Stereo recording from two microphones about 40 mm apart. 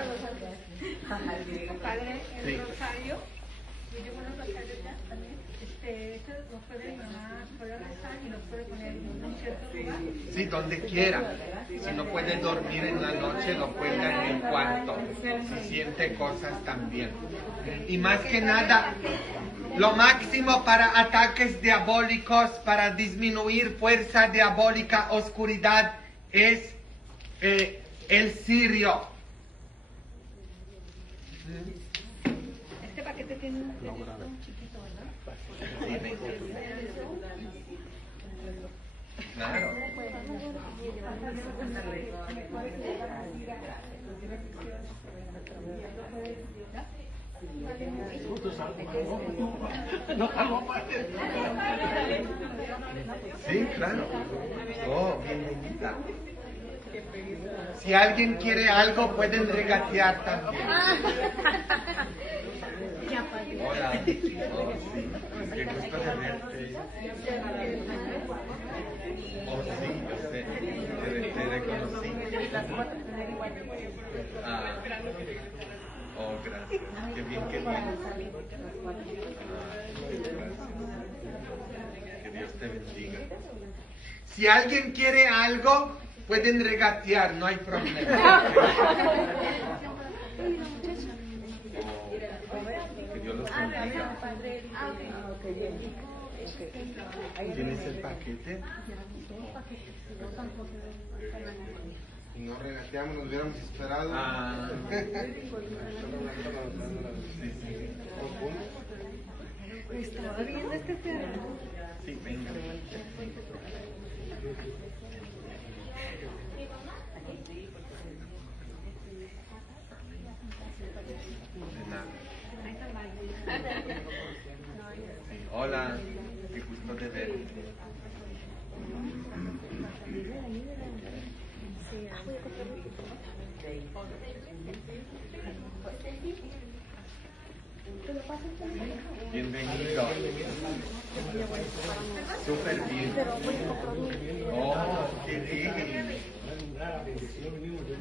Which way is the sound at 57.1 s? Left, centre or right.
Right.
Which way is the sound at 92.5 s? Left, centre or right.
Right.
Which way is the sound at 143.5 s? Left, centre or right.
Right.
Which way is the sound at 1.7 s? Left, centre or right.
Right.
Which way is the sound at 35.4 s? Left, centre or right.
Right.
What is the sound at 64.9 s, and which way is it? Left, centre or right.
A woman's voice, right.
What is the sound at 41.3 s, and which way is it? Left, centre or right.
A woman's voice, right.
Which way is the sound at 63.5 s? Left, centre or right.
Right.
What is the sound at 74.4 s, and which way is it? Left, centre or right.
A woman's voice, right.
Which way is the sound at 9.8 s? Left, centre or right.
Right.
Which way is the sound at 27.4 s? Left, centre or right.
Right.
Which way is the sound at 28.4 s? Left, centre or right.
Right.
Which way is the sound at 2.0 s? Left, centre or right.
Right.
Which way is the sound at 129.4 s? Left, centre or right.
Right.